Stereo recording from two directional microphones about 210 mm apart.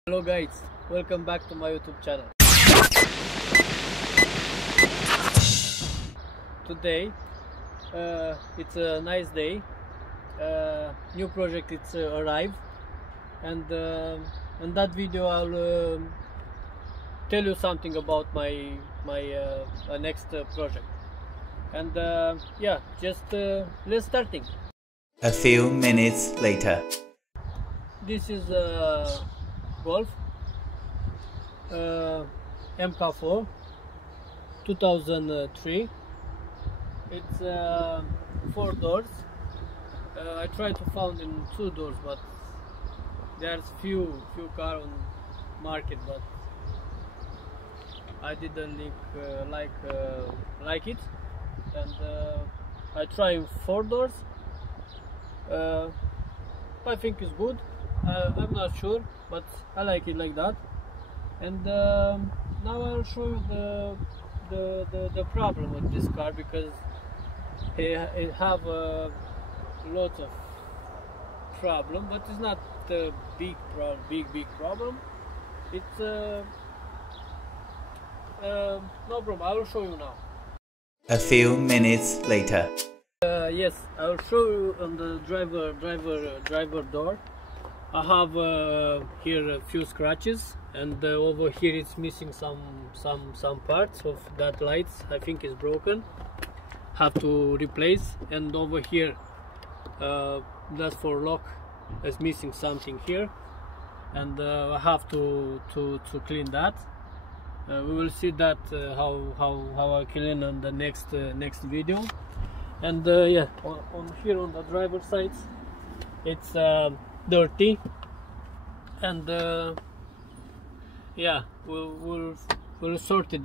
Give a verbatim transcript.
Hello guys, welcome back to my YouTube channel. Today uh, it's a nice day. Uh, new project it's uh, arrived, and uh, in that video I'll uh, tell you something about my my uh, next uh, project. And uh, yeah, just uh, let's starting. A few minutes later. This is uh, Golf uh, M K four two thousand three. It's uh, four doors. Uh, I tried to find in two doors, but there's few few car on market, but I didn't like uh, like uh, like it, and uh, I tried four doors. Uh, I think it's good. Uh, I'm not sure, but I like it like that. And uh, now I'll show you the, the the the problem with this car, because it, it have a lot of problem, but it's not a big problem, big big problem. It's uh, uh, no problem. I will show you now. A few minutes later. Uh, yes, I will show you on the driver driver uh, driver door. I have uh, here a few scratches, and uh, over here it's missing some some some parts of that lights. I think it's broken, have to replace. And over here uh, that's for lock, is missing something here, and uh, I have to to to clean that. Uh, we will see that uh, how how how I clean on the next uh, next video. And uh, yeah, on, on here on the driver side it's uh, dirty, and uh, yeah, we'll, we'll we'll sort it.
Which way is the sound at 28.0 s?
5° left (ahead or behind).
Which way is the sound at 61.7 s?
20° right (ahead or behind).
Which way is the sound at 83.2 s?
10° left (ahead or behind).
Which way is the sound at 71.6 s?
50° left (ahead or behind).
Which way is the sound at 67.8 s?
10° left (ahead or behind).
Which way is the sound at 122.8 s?
20° left (ahead or behind).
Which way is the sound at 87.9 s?
30° left (ahead or behind).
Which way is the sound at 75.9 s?
10° left (ahead or behind).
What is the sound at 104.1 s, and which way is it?
Speech, 55° left (ahead or behind).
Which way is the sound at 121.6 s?
5° left (ahead or behind).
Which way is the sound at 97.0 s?
60° left (ahead or behind).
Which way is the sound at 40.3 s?
5° left (ahead or behind).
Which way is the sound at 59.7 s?
15° right (ahead or behind).